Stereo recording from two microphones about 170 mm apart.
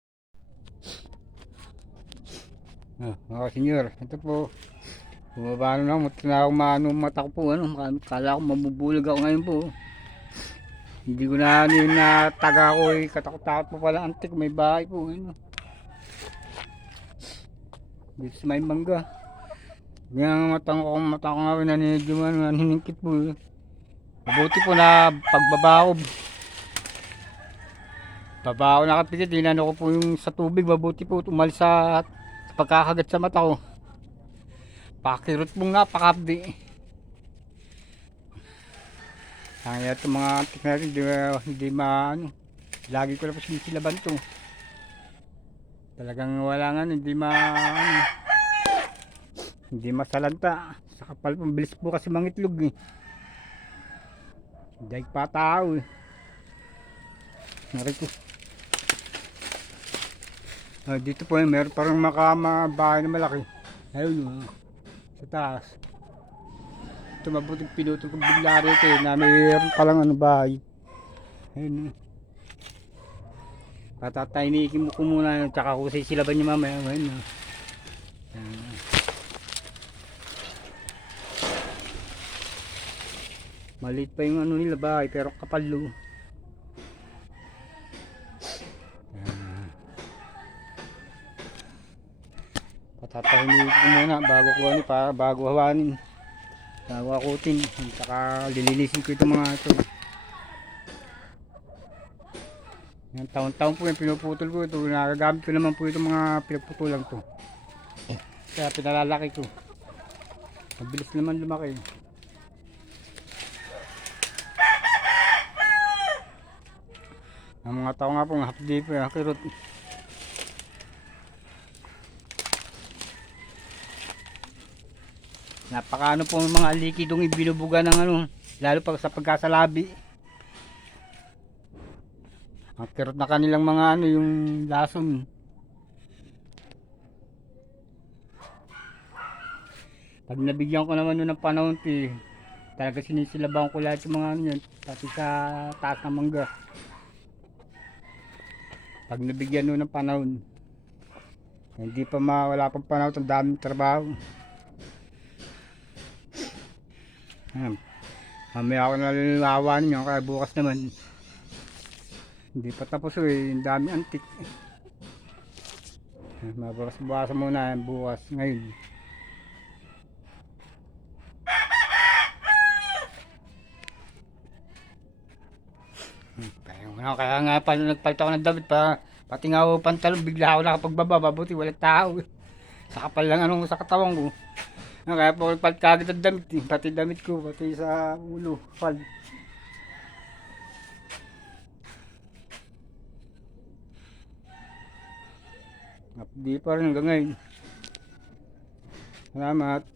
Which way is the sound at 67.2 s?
25° right (ahead or behind).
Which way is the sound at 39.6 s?
Centre (ahead or behind).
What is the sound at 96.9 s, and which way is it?
Speech, 15° right (ahead or behind).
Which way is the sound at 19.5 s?
Centre (ahead or behind).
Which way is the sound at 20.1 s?
10° right (ahead or behind).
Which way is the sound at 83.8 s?
15° right (ahead or behind).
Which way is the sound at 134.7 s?
10° right (ahead or behind).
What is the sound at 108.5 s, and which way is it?
Speech, 65° right (ahead or behind).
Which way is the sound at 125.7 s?
5° left (ahead or behind).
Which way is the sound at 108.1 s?
40° right (ahead or behind).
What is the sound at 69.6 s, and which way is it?
Speech, 10° left (ahead or behind).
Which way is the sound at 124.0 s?
40° right (ahead or behind).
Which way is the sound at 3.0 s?
10° left (ahead or behind).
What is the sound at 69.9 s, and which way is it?
Speech, 25° left (ahead or behind).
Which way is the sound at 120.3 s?
45° right (ahead or behind).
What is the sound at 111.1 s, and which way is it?
Speech, 10° right (ahead or behind).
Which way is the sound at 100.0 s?
60° right (ahead or behind).